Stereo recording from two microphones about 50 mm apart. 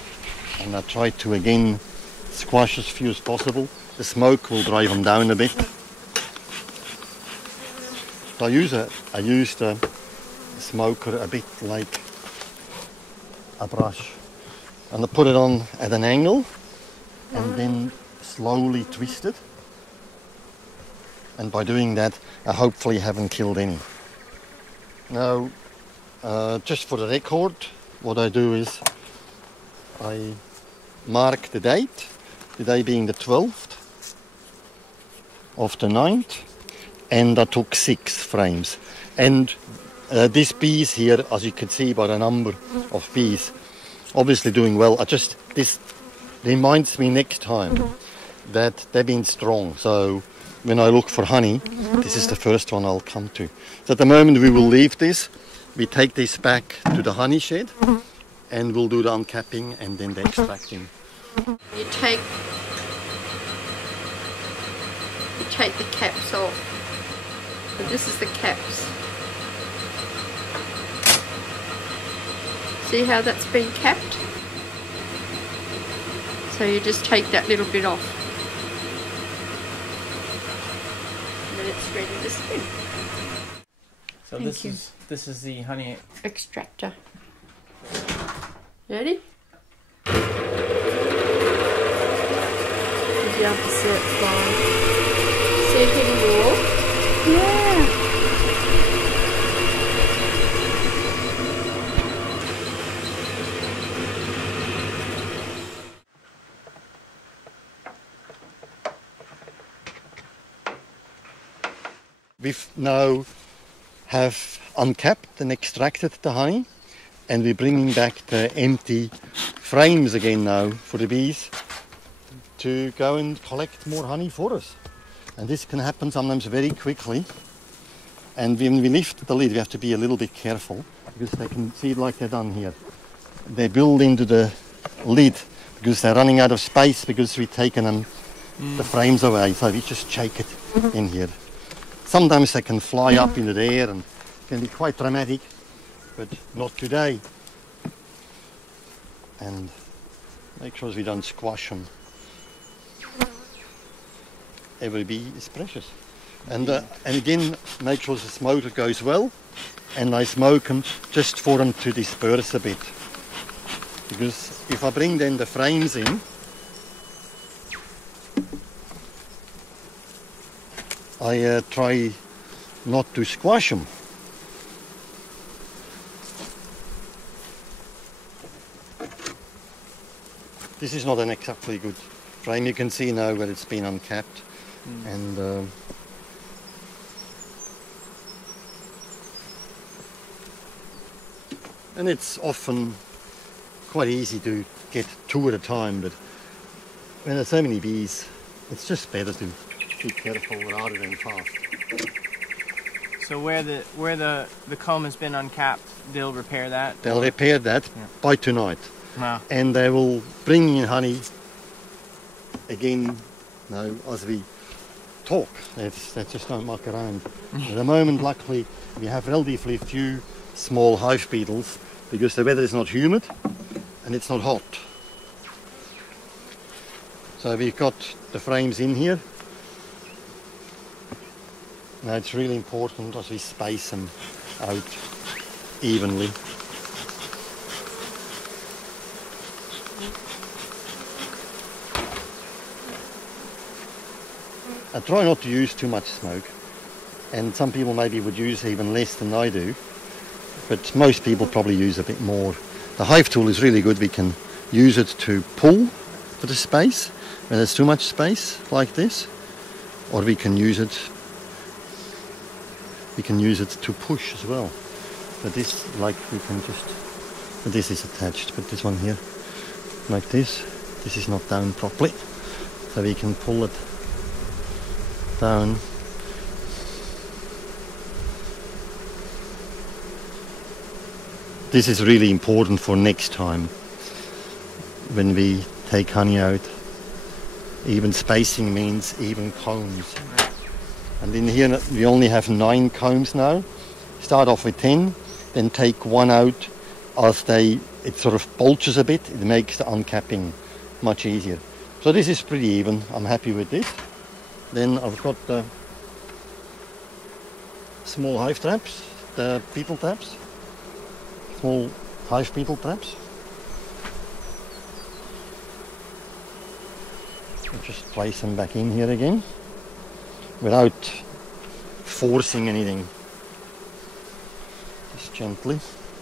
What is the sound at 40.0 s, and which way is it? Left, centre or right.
Speech, centre.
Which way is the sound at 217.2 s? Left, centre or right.
Left.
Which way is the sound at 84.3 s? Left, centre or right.
Left.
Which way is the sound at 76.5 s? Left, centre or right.
Centre.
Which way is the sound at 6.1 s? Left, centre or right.
Centre.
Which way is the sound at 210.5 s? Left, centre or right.
Centre.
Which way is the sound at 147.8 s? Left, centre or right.
Left.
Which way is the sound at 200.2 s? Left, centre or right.
Right.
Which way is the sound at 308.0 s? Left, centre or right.
Centre.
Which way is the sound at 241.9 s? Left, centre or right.
Left.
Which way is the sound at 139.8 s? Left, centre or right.
Centre.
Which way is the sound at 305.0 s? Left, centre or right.
Left.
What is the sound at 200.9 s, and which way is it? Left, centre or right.
Speech, right.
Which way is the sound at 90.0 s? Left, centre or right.
Left.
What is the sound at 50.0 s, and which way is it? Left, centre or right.
Bee, centre.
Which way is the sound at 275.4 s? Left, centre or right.
Centre.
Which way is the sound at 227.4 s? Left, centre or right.
Centre.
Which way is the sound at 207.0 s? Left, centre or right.
Centre.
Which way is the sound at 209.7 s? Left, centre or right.
Centre.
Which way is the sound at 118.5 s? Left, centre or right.
Centre.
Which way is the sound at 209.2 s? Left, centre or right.
Left.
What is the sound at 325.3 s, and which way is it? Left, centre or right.
Bee, centre.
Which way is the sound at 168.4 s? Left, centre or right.
Centre.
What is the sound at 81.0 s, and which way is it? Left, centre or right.
Vehicle, centre.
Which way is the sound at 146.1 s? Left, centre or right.
Centre.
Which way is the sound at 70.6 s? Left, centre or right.
Centre.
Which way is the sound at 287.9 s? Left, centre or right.
Centre.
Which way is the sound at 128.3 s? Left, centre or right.
Centre.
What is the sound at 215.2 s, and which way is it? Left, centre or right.
Bee, centre.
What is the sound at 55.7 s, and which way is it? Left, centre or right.
Bee, centre.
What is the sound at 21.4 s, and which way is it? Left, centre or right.
Speech, centre.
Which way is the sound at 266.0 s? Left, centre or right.
Right.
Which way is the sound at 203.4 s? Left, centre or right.
Left.